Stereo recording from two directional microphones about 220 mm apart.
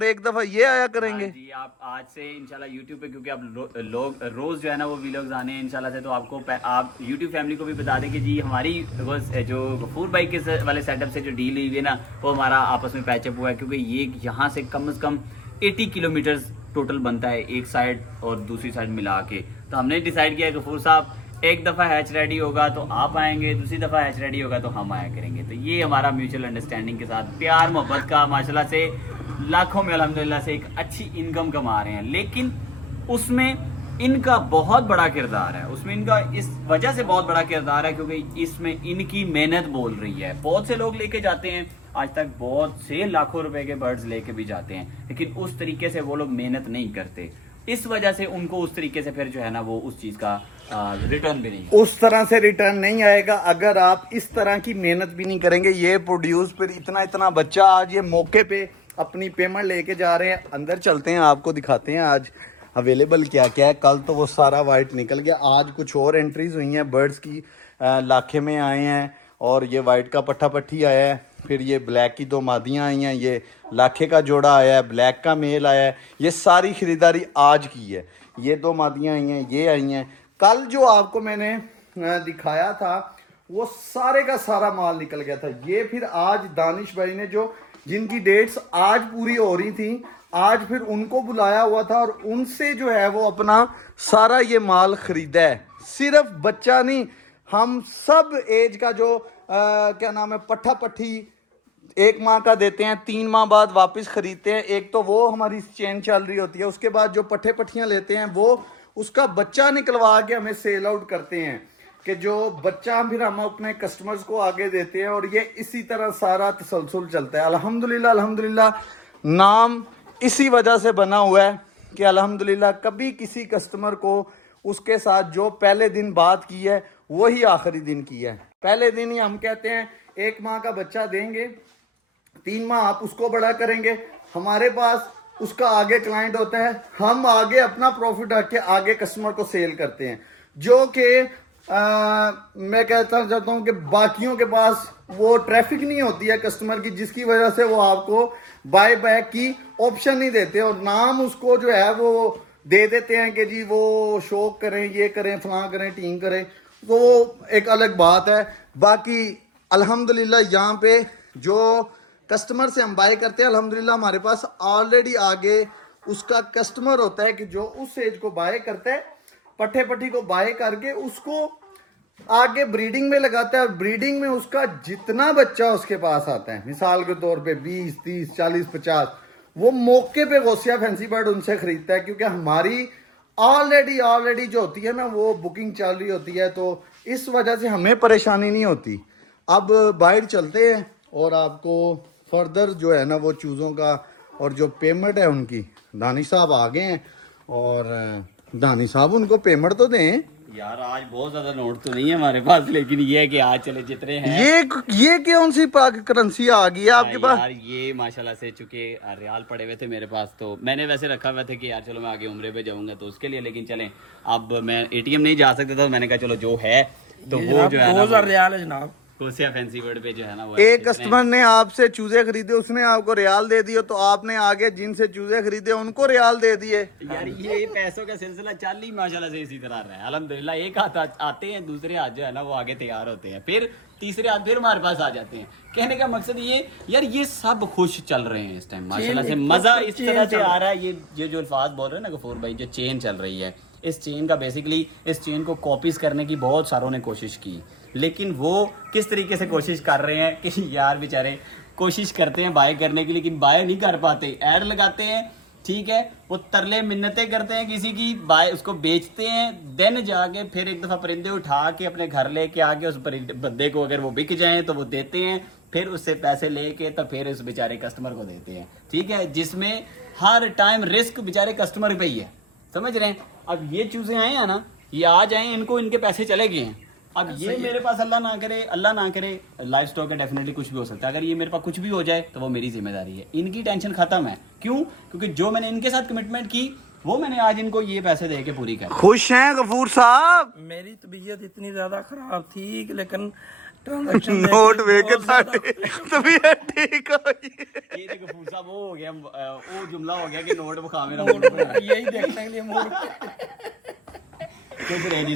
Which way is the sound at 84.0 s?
15° right (ahead or behind).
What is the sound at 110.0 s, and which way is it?
Speech, 35° right (ahead or behind).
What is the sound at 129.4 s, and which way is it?
Speech, 15° right (ahead or behind).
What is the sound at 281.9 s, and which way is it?
A man's voice, 15° right (ahead or behind).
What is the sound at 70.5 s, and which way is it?
Speech, 5° left (ahead or behind).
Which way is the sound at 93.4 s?
5° left (ahead or behind).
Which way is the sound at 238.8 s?
45° right (ahead or behind).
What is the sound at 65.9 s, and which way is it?
A man's voice, 10° left (ahead or behind).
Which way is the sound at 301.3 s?
5° right (ahead or behind).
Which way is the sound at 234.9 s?
25° right (ahead or behind).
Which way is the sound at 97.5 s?
10° left (ahead or behind).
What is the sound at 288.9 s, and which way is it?
A man's voice, 10° right (ahead or behind).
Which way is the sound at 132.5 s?
15° right (ahead or behind).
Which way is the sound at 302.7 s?
20° right (ahead or behind).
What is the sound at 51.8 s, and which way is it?
Speech, 10° right (ahead or behind).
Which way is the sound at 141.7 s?
15° right (ahead or behind).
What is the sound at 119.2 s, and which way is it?
Speech, centre (ahead or behind).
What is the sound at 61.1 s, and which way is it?
A man's voice, 5° left (ahead or behind).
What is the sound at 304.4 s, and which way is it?
Wheeze, 10° right (ahead or behind).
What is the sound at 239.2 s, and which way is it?
A man's voice, 25° right (ahead or behind).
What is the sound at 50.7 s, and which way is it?
Speech, centre (ahead or behind).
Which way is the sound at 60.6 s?
35° right (ahead or behind).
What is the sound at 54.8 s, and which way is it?
A man's voice, 10° left (ahead or behind).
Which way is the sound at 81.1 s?
15° right (ahead or behind).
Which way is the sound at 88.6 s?
10° right (ahead or behind).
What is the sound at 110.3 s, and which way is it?
Speech, 15° right (ahead or behind).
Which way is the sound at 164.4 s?
15° left (ahead or behind).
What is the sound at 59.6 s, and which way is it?
Speech, 15° right (ahead or behind).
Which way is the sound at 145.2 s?
15° right (ahead or behind).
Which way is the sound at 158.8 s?
15° left (ahead or behind).